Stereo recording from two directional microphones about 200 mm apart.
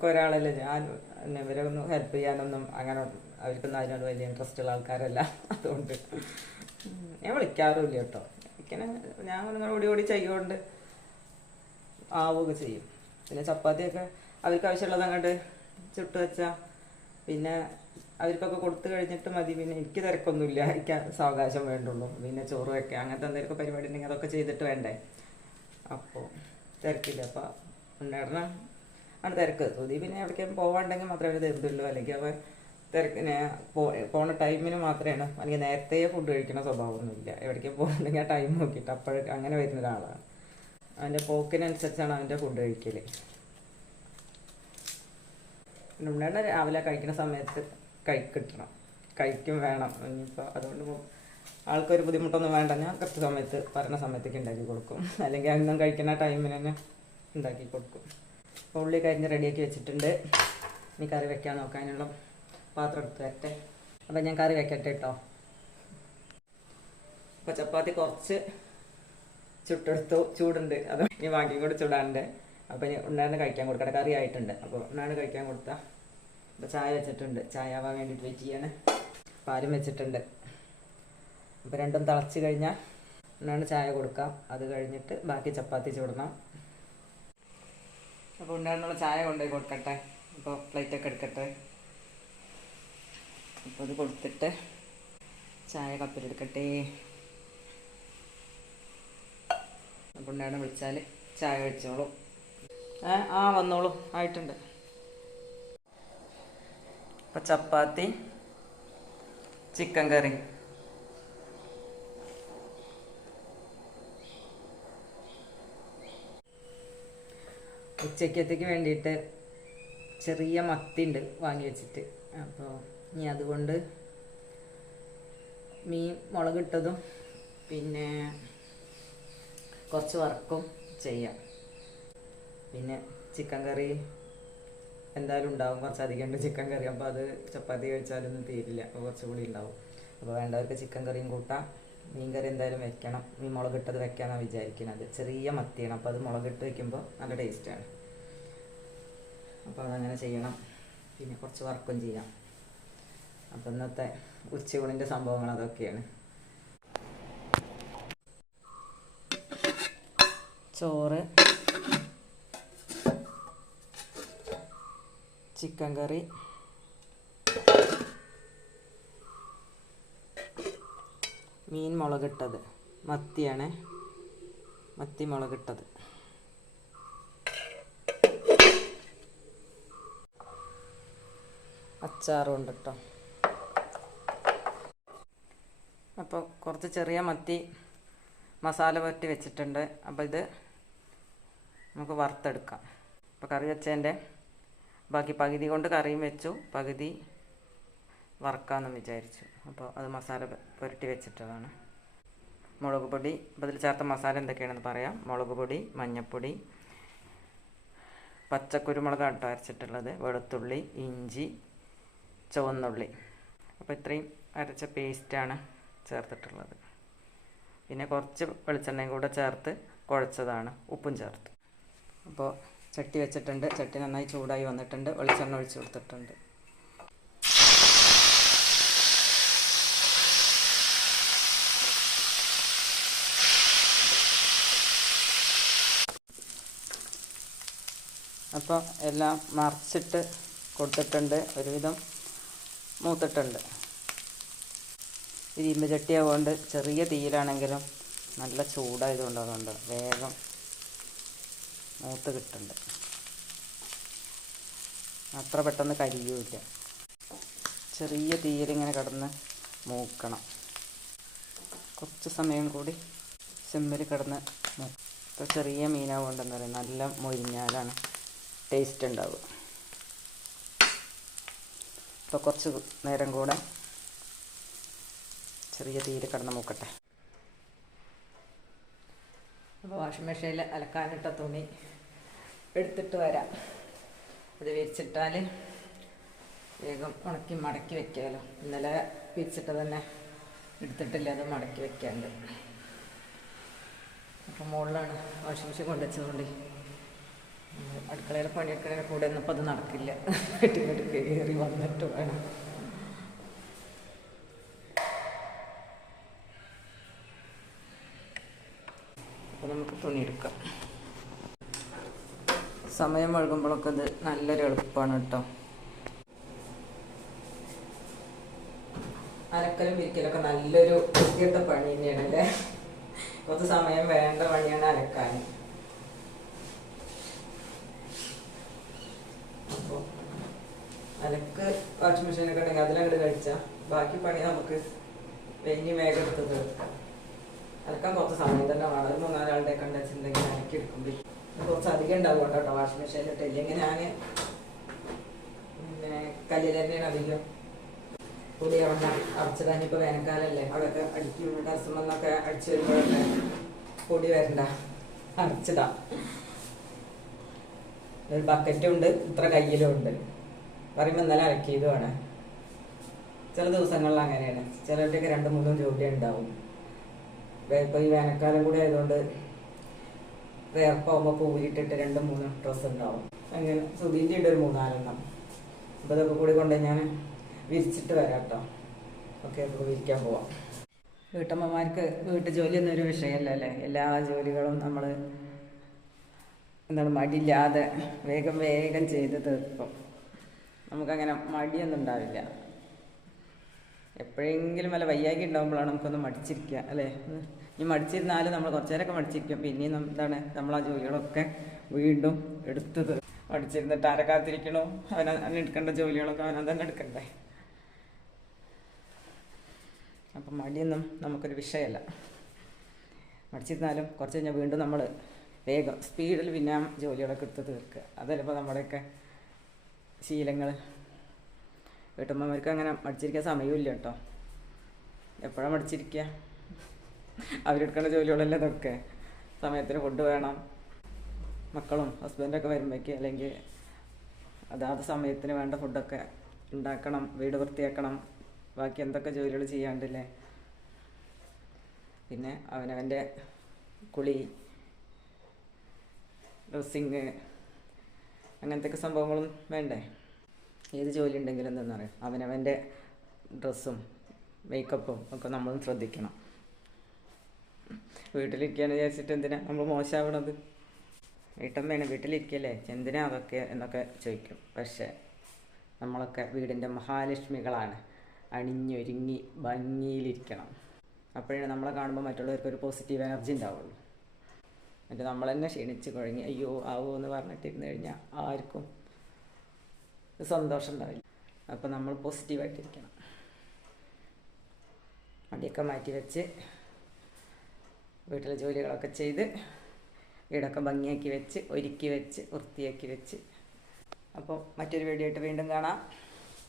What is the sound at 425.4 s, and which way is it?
A man's voice, centre (ahead or behind).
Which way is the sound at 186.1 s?
Centre (ahead or behind).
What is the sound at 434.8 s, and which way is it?
Speech, centre (ahead or behind).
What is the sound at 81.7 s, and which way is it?
Speech, 10° right (ahead or behind).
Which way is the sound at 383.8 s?
15° right (ahead or behind).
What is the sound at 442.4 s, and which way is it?
Speech, centre (ahead or behind).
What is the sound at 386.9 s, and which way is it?
Speech, 5° right (ahead or behind).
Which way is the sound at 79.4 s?
5° right (ahead or behind).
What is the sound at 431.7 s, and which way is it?
Speech, centre (ahead or behind).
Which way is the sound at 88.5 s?
5° right (ahead or behind).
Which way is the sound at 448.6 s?
Centre (ahead or behind).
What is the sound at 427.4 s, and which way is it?
Speech, centre (ahead or behind).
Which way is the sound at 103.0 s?
10° left (ahead or behind).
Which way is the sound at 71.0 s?
5° right (ahead or behind).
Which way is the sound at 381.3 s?
Centre (ahead or behind).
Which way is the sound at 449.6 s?
Centre (ahead or behind).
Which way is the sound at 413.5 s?
Centre (ahead or behind).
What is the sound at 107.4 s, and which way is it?
A woman's voice, 5° right (ahead or behind).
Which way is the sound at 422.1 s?
5° right (ahead or behind).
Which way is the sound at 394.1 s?
5° left (ahead or behind).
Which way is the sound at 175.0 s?
Centre (ahead or behind).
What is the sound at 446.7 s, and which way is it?
Speech, centre (ahead or behind).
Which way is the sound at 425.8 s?
Centre (ahead or behind).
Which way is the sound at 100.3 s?
Centre (ahead or behind).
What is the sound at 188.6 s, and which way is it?
A woman's voice, 5° right (ahead or behind).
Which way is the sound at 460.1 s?
Centre (ahead or behind).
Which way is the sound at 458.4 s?
Centre (ahead or behind).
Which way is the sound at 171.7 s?
Centre (ahead or behind).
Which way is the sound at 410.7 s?
Centre (ahead or behind).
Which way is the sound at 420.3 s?
5° right (ahead or behind).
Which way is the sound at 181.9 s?
Centre (ahead or behind).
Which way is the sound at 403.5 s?
Centre (ahead or behind).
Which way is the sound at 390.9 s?
Centre (ahead or behind).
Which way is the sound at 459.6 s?
15° right (ahead or behind).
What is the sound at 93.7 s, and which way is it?
Speech, 20° right (ahead or behind).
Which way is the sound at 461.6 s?
10° right (ahead or behind).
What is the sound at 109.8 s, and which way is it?
Speech, centre (ahead or behind).